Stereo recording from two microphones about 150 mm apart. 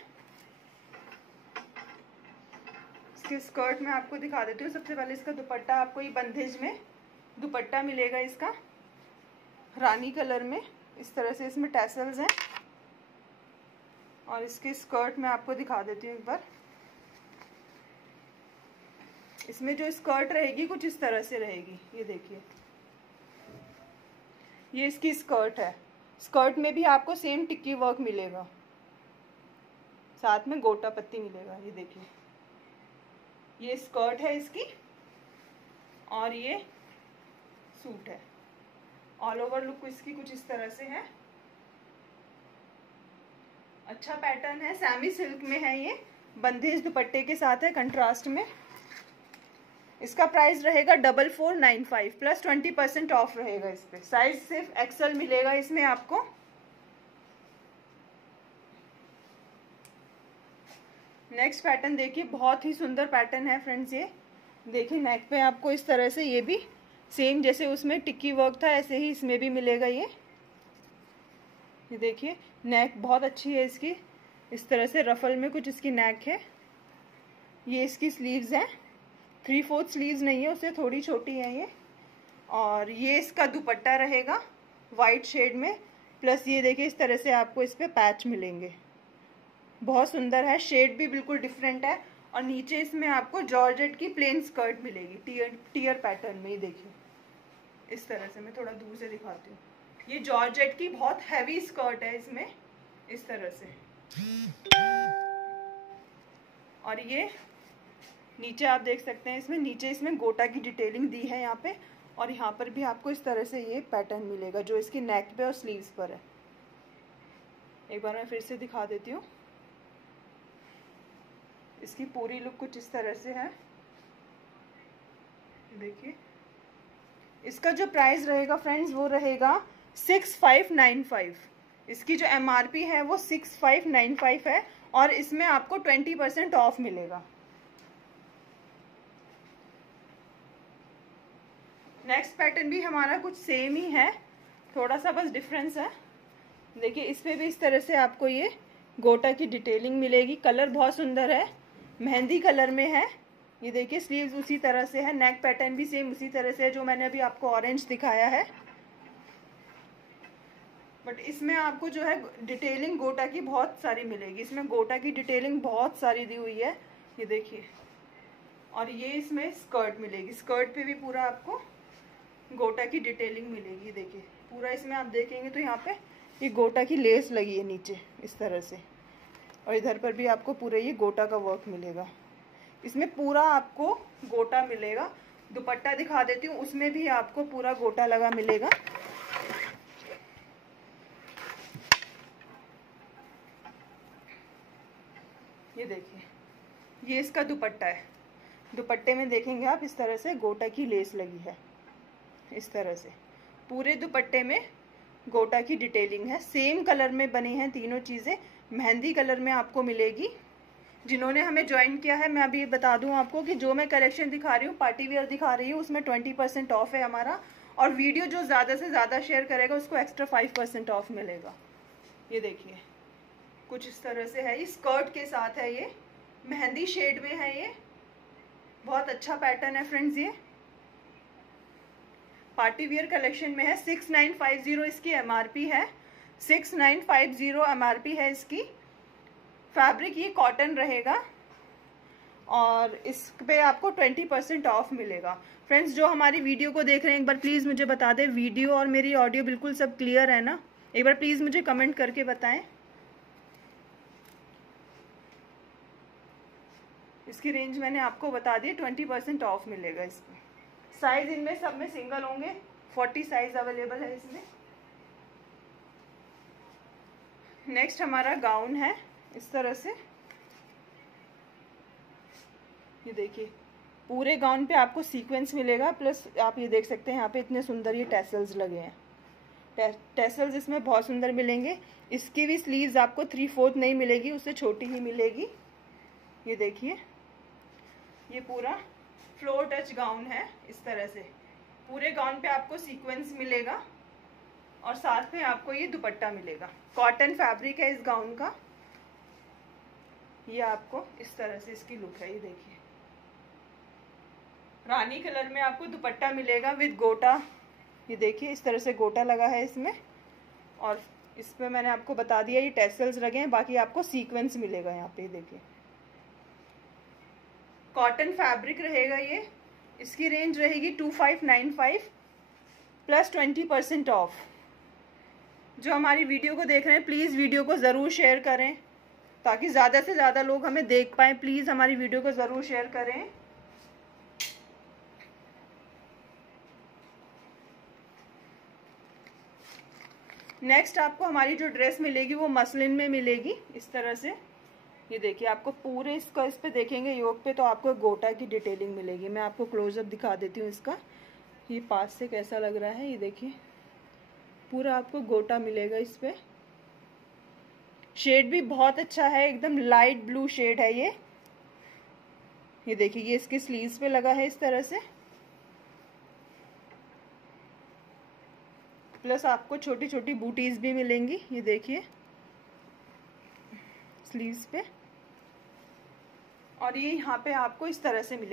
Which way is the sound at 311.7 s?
25° left (ahead or behind).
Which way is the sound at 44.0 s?
10° left (ahead or behind).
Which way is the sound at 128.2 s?
25° right (ahead or behind).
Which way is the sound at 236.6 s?
15° left (ahead or behind).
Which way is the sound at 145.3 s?
40° right (ahead or behind).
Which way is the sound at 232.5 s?
10° left (ahead or behind).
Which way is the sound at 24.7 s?
35° right (ahead or behind).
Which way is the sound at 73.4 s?
30° left (ahead or behind).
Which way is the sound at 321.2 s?
20° left (ahead or behind).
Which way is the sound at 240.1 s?
35° right (ahead or behind).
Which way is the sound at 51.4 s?
25° left (ahead or behind).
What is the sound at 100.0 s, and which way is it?
A woman's voice, 5° left (ahead or behind).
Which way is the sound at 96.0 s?
30° right (ahead or behind).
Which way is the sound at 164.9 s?
40° right (ahead or behind).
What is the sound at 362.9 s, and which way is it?
A woman's voice, 35° left (ahead or behind).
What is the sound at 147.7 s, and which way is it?
A woman's voice, 30° left (ahead or behind).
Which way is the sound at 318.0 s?
10° left (ahead or behind).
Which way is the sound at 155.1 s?
30° left (ahead or behind).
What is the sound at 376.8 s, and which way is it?
A woman's voice, 35° right (ahead or behind).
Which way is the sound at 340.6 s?
20° left (ahead or behind).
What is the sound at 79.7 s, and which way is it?
A woman's voice, 30° left (ahead or behind).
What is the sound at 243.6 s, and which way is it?
Speech, 45° right (ahead or behind).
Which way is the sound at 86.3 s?
30° left (ahead or behind).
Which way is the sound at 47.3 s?
25° left (ahead or behind).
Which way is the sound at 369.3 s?
30° left (ahead or behind).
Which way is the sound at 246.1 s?
30° left (ahead or behind).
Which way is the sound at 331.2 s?
30° left (ahead or behind).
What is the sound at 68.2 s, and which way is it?
A woman's voice, 50° right (ahead or behind).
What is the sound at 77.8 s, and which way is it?
A woman's voice, 25° left (ahead or behind).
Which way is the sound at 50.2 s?
25° left (ahead or behind).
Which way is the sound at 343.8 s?
30° right (ahead or behind).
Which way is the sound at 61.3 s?
30° right (ahead or behind).